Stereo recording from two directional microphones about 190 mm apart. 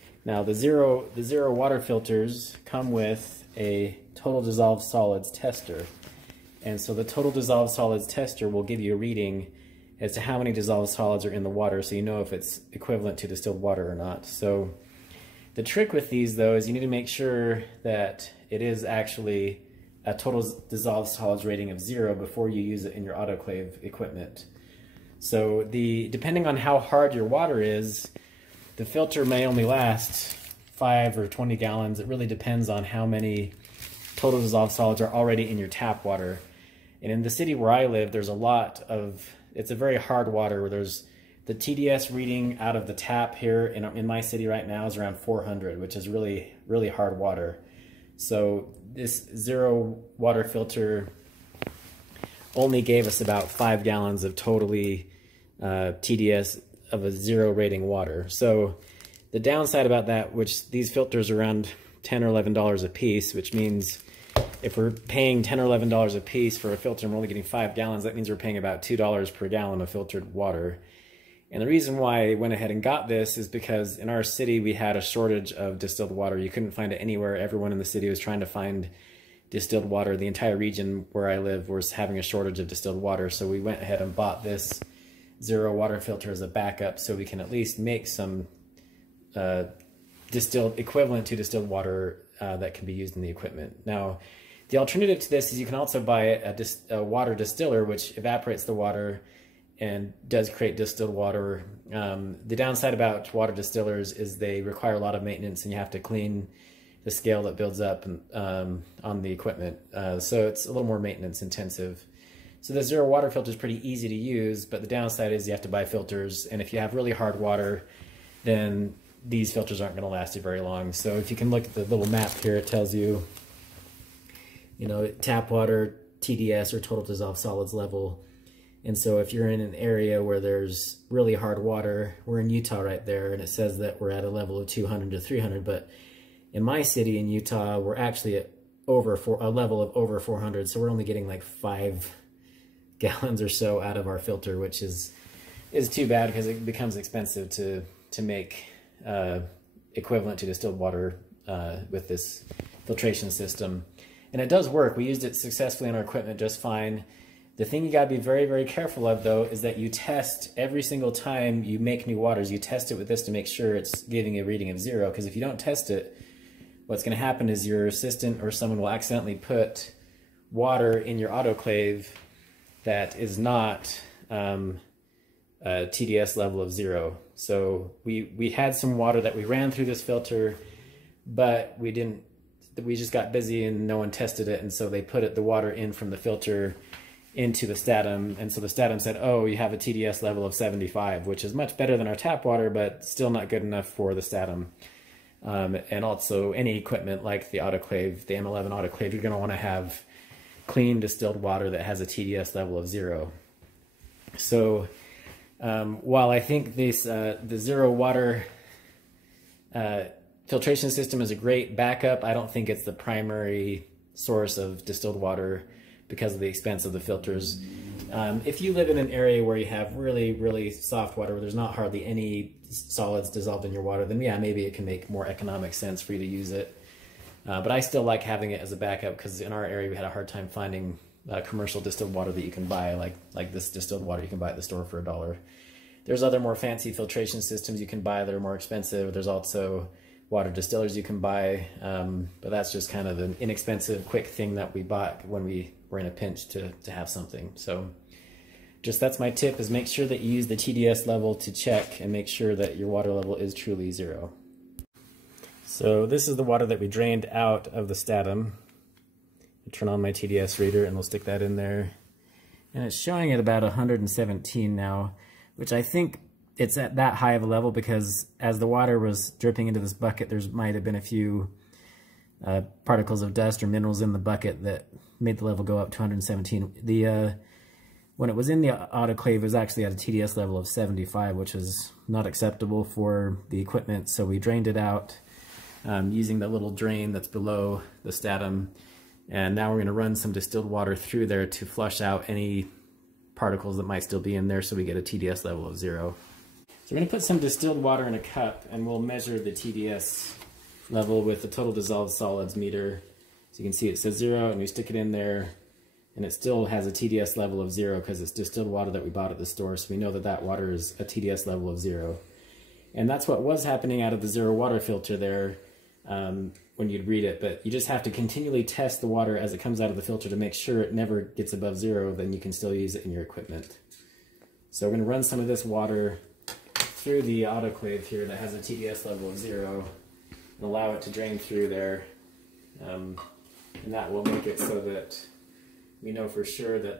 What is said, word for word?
Now the zero, the zero water filters come with a total dissolved solids tester. And so the total dissolved solids tester will give you a reading as to how many dissolved solids are in the water, so you know if it's equivalent to distilled water or not. So the trick with these though is you need to make sure that it is actually a total dissolved solids rating of zero before you use it in your autoclave equipment. So the depending on how hard your water is, the filter may only last five or twenty gallons. It really depends on how many total dissolved solids are already in your tap water. And in the city where I live, there's a lot of, it's a very hard water where there's the T D S reading out of the tap here in, in my city right now is around four hundred, which is really, really hard water. So this zero water filter only gave us about five gallons of totally uh, T D S of a zero rating water. So the downside about that, which these filters are around ten or eleven dollars a piece, which means if we're paying ten or eleven dollars a piece for a filter and we're only getting five gallons, that means we're paying about two dollars per gallon of filtered water. And the reason why I went ahead and got this is because in our city we had a shortage of distilled water. You couldn't find it anywhere. Everyone in the city was trying to find distilled water. The entire region where I live was having a shortage of distilled water, so we went ahead and bought this zero water filter as a backup so we can at least make some uh, distilled equivalent to distilled water uh, that can be used in the equipment. Now, the alternative to this is you can also buy a, dis a water distiller, which evaporates the water and does create distilled water. Um, the downside about water distillers is they require a lot of maintenance and you have to clean the scale that builds up um, on the equipment. Uh, so it's a little more maintenance intensive. So the zero water filter is pretty easy to use, but the downside is you have to buy filters. And if you have really hard water, then these filters aren't gonna last you very long. So if you can look at the little map here, it tells you, you know, tap water, T D S or total dissolved solids level. And so if you're in an area where there's really hard water, we're in Utah right there, and it says that we're at a level of two hundred to three hundred, but in my city in Utah, we're actually at over four, a level of over four hundred, so we're only getting like five gallons or so out of our filter, which is is too bad because it becomes expensive to, to make uh, equivalent to distilled water uh, with this filtration system. And it does work. We used it successfully in our equipment just fine. The thing you gotta be very, very careful of though is that you test every single time you make new waters, you test it with this to make sure it's giving a reading of zero, because if you don't test it, what's gonna happen is your assistant or someone will accidentally put water in your autoclave that is not um, a T D S level of zero. So we, we had some water that we ran through this filter, but we didn't, we just got busy and no one tested it. And so they put it, the water in from the filter into the Statim. And so the Statim said, oh, you have a T D S level of seventy-five, which is much better than our tap water, but still not good enough for the Statim. Um, and also any equipment like the autoclave, the M eleven autoclave, you're going to want to have clean distilled water that has a T D S level of zero. So um, while I think this uh, the zero water uh, filtration system is a great backup, I don't think it's the primary source of distilled water because of the expense of the filters. Um, if you live in an area where you have really, really soft water, where there's not hardly any solids dissolved in your water, then yeah, maybe it can make more economic sense for you to use it. Uh, but I still like having it as a backup because in our area we had a hard time finding uh, commercial distilled water that you can buy, like, like this distilled water you can buy at the store for a dollar. There's other more fancy filtration systems you can buy that are more expensive. There's also water distillers you can buy, um, but that's just kind of an inexpensive, quick thing that we bought when we were in a pinch to, to have something. So just that's my tip, is make sure that you use the T D S level to check and make sure that your water level is truly zero. So this is the water that we drained out of the Statim. I turn on my T D S reader and we'll stick that in there. And it's showing at about one hundred seventeen now, which I think it's at that high of a level because as the water was dripping into this bucket, there might have been a few uh, particles of dust or minerals in the bucket that made the level go up to one hundred seventeen. The uh, when it was in the autoclave, it was actually at a T D S level of seventy-five, which is not acceptable for the equipment. So we drained it out um, using the little drain that's below the Statim. And now we're going to run some distilled water through there to flush out any particles that might still be in there so we get a T D S level of zero. So we're going to put some distilled water in a cup and we'll measure the T D S level with the total dissolved solids meter. So you can see it says zero and we stick it in there and it still has a T D S level of zero because it's distilled water that we bought at the store, so we know that that water is a T D S level of zero. And that's what was happening out of the zero water filter there um, when you'd read it, but you just have to continually test the water as it comes out of the filter to make sure it never gets above zero, then you can still use it in your equipment. So we're going to run some of this water through the autoclave here that has a T D S level of zero and allow it to drain through there. Um, and that will make it so that we know for sure that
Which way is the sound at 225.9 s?
Centre (ahead or behind).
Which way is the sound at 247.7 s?
Centre (ahead or behind).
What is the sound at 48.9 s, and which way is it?
Speech, centre (ahead or behind).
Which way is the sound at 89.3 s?
Centre (ahead or behind).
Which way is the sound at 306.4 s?
35° left (ahead or behind).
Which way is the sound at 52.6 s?
5° right (ahead or behind).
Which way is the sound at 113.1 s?
Centre (ahead or behind).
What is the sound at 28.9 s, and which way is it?
Speech, 5° left (ahead or behind).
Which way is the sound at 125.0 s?
Centre (ahead or behind).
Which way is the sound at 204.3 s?
5° left (ahead or behind).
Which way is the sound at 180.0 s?
Centre (ahead or behind).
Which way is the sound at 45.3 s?
Centre (ahead or behind).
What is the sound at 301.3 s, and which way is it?
Speech, 35° left (ahead or behind).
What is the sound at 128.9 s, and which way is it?
Speech, centre (ahead or behind).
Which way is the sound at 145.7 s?
Centre (ahead or behind).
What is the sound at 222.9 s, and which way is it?
Speech, centre (ahead or behind).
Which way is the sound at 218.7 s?
Centre (ahead or behind).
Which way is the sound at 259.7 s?
Centre (ahead or behind).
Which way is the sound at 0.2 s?
Centre (ahead or behind).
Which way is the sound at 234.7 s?
10° right (ahead or behind).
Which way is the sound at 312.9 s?
30° left (ahead or behind).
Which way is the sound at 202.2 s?
5° left (ahead or behind).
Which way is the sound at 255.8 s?
5° right (ahead or behind).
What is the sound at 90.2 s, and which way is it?
Speech, centre (ahead or behind).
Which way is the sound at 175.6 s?
5° left (ahead or behind).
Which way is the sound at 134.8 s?
Centre (ahead or behind).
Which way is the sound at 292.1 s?
Centre (ahead or behind).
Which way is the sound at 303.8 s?
35° left (ahead or behind).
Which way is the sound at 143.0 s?
Centre (ahead or behind).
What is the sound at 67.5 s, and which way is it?
Speech, centre (ahead or behind).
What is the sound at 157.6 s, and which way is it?
Speech, centre (ahead or behind).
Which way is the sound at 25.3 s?
Centre (ahead or behind).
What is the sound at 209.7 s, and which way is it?
Speech, centre (ahead or behind).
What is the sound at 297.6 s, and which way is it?
Speech, 40° left (ahead or behind).